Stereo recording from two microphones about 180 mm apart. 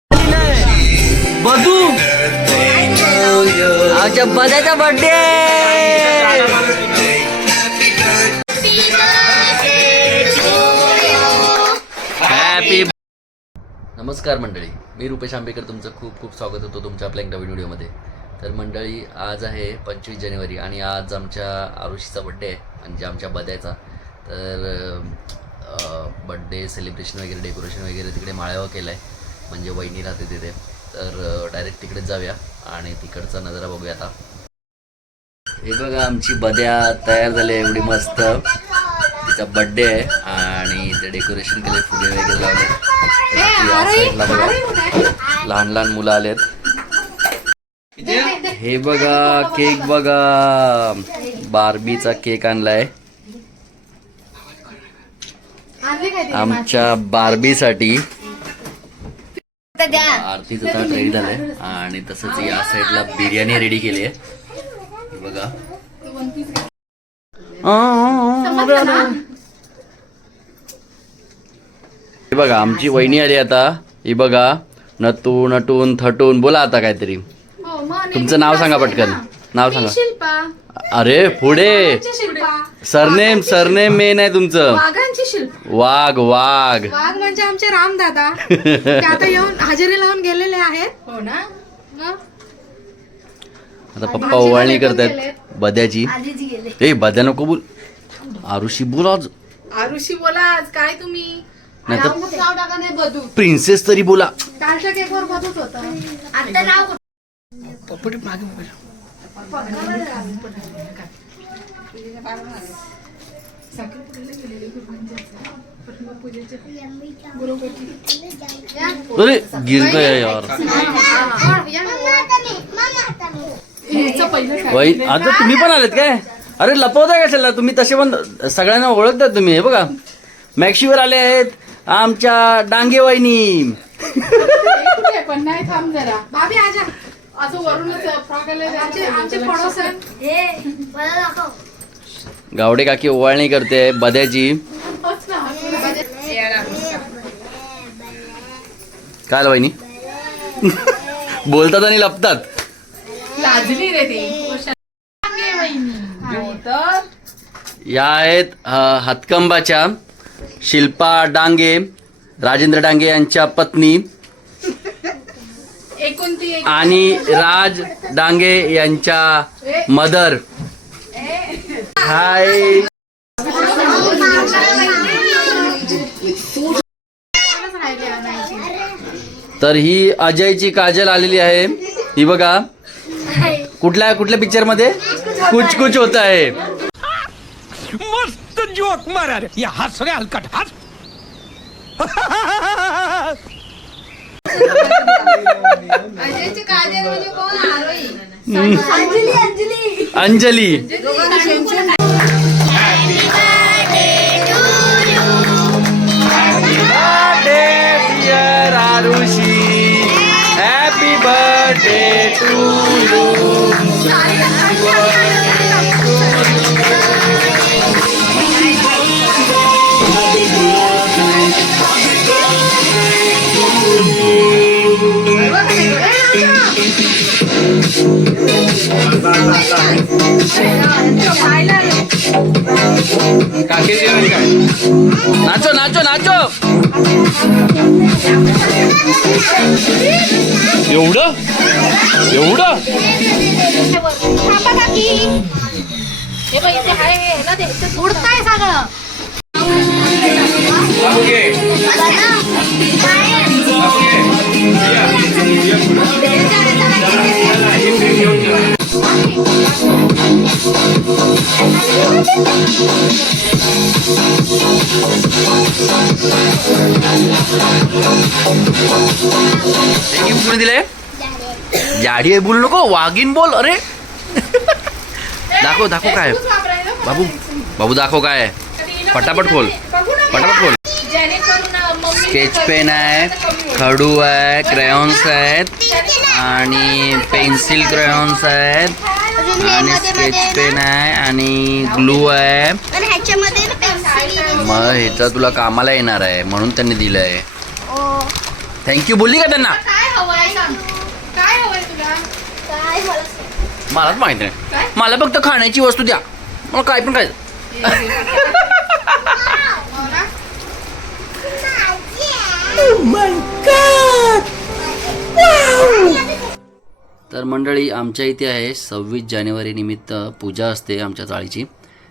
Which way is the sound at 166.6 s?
10° right (ahead or behind).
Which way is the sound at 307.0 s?
5° left (ahead or behind).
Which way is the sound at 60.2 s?
20° right (ahead or behind).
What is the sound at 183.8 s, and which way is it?
A child's voice, 10° left (ahead or behind).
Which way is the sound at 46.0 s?
Centre (ahead or behind).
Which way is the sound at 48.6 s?
15° right (ahead or behind).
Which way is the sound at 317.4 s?
5° right (ahead or behind).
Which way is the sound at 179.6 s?
5° left (ahead or behind).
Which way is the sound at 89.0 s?
70° left (ahead or behind).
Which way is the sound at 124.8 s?
10° left (ahead or behind).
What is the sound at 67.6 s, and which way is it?
Speech, 10° left (ahead or behind).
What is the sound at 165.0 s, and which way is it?
Chuckle, 75° left (ahead or behind).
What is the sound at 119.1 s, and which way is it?
A man's voice, 5° right (ahead or behind).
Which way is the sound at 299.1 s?
20° left (ahead or behind).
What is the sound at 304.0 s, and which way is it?
A man's voice, centre (ahead or behind).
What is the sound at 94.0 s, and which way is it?
A man's voice, centre (ahead or behind).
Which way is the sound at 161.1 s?
5° left (ahead or behind).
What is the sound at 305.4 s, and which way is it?
A man's voice, 20° left (ahead or behind).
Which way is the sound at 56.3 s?
10° left (ahead or behind).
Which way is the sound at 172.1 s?
15° right (ahead or behind).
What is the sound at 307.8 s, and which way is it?
Speech, 5° right (ahead or behind).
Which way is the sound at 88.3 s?
Centre (ahead or behind).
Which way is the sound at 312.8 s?
Centre (ahead or behind).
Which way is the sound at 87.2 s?
50° left (ahead or behind).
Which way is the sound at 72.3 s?
10° right (ahead or behind).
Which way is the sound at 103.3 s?
Centre (ahead or behind).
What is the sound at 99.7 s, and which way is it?
A woman's voice, 55° right (ahead or behind).